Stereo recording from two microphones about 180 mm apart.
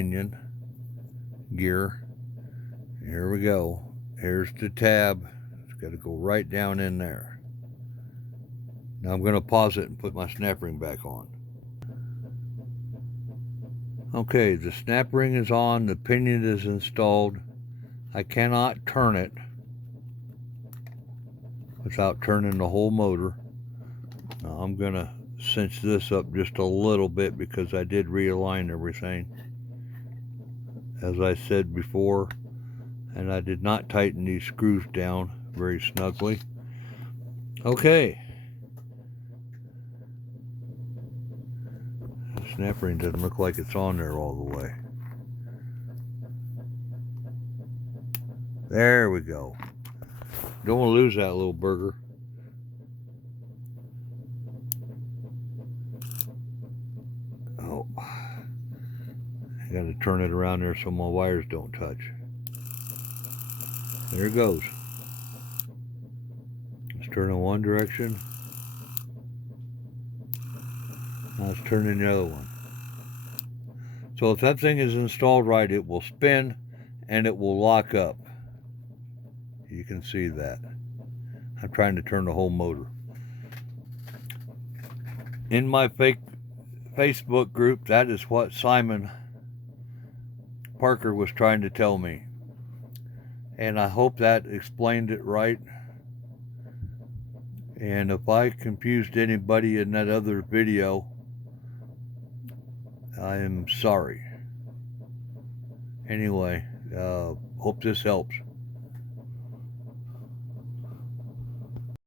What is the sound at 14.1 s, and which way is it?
Speech, 20° left (ahead or behind).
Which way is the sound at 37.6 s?
20° left (ahead or behind).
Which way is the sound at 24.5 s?
5° left (ahead or behind).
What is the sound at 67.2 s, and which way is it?
Speech, 30° left (ahead or behind).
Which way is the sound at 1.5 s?
20° left (ahead or behind).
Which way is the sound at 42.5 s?
20° left (ahead or behind).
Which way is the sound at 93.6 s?
40° left (ahead or behind).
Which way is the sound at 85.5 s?
30° left (ahead or behind).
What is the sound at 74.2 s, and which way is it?
Speech, 30° left (ahead or behind).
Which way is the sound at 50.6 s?
15° left (ahead or behind).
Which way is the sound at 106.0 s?
40° left (ahead or behind).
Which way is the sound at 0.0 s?
20° left (ahead or behind).